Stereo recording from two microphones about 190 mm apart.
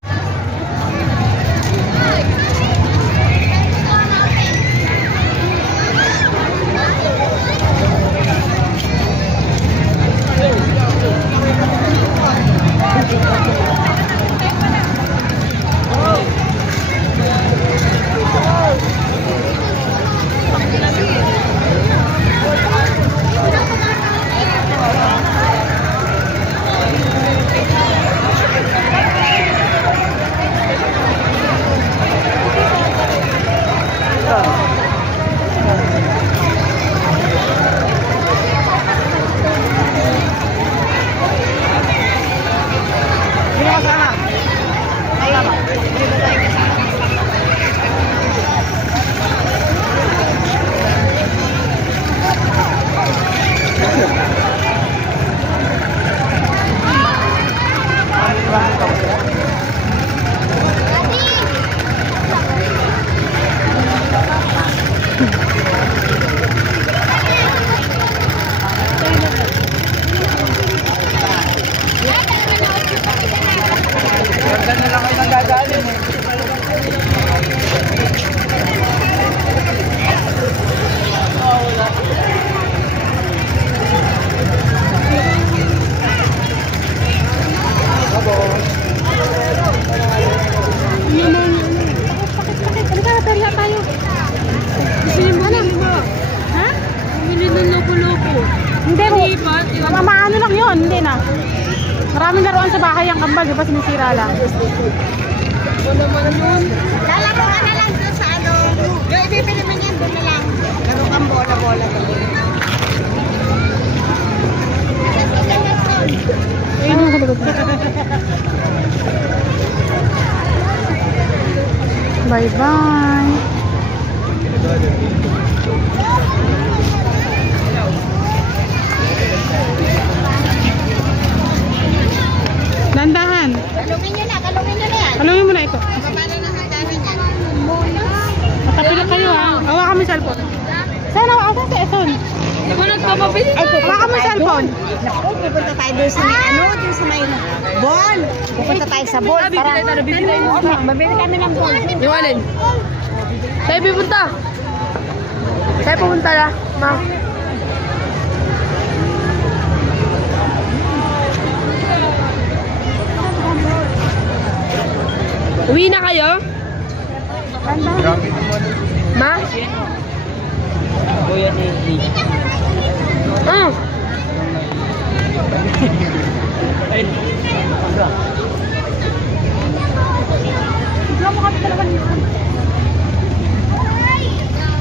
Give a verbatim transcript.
Maano lang yun, hindi na. Maraming laruan sa bahay ang kambal, di ba sinisira lang? Ano naman yun? Lalaro ka na lang sa ano. Yung ibibili mo niyan, doon na lang. Laro kang bola-bola. Ayun ang kalagod. Bye-bye. Dandahan. Kalungin nyo na, kalungin nyo na yan. Kalungin mo na ito. Paano na hangganin yan? Matapi na kayo ha. Hawa kami cellphone. Sana, asan si Eson? Nagunod ka mabili na. Hawa kami cellphone. Naku, pupunta tayo doon sa may ano, doon sa may ball. Pupunta tayo sa ball. Para, mabili kami ng ball. Yung alin? Sa'yo pupunta. Sa'yo pupunta na, ma. Uwi na kayo? Ma? Kuya ni Ah! Ay! Wala mo kami talaga nito.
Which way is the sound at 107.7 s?
60° left (ahead or behind).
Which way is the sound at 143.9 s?
15° left (ahead or behind).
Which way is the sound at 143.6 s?
5° right (ahead or behind).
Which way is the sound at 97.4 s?
55° left (ahead or behind).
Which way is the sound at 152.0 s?
55° left (ahead or behind).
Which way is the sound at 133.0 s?
30° left (ahead or behind).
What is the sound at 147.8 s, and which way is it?
Speech, 50° right (ahead or behind).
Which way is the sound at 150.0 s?
55° right (ahead or behind).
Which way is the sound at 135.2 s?
30° left (ahead or behind).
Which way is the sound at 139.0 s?
35° left (ahead or behind).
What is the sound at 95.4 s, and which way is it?
Vehicle, 20° left (ahead or behind).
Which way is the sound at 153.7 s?
25° left (ahead or behind).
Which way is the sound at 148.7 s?
40° right (ahead or behind).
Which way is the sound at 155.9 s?
10° left (ahead or behind).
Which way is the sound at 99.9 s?
15° left (ahead or behind).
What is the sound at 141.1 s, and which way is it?
Vehicle, 15° left (ahead or behind).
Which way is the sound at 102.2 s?
20° left (ahead or behind).